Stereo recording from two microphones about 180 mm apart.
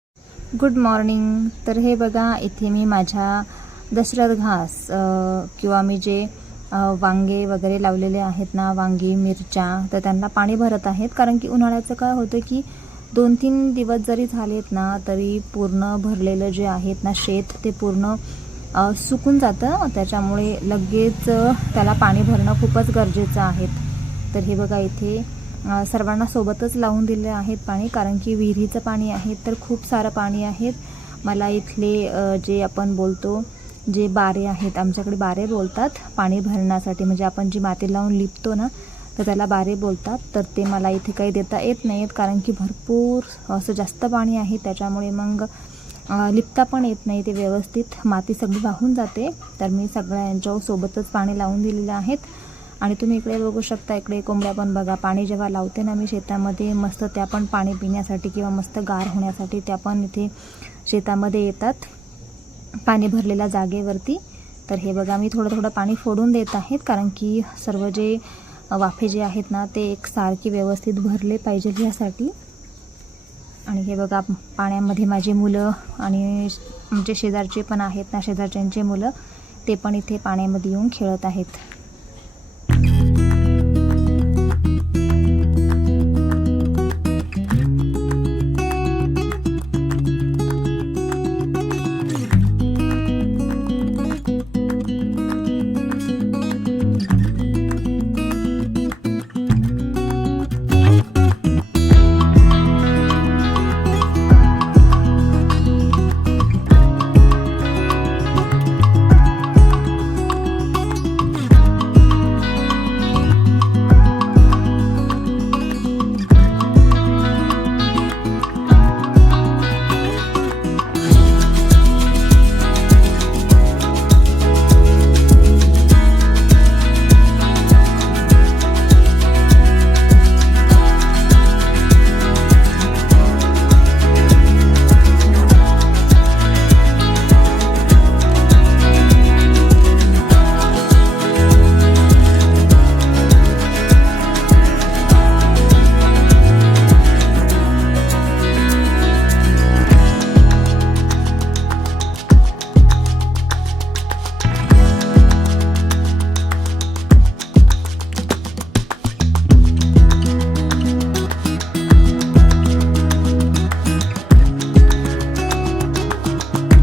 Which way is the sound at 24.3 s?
15° right (ahead or behind).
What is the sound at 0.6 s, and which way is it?
Speech, 15° right (ahead or behind).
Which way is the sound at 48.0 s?
5° right (ahead or behind).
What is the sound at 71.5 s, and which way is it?
Speech, 20° right (ahead or behind).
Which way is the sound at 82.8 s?
Centre (ahead or behind).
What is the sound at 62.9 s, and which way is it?
Speech, 10° right (ahead or behind).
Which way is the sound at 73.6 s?
5° right (ahead or behind).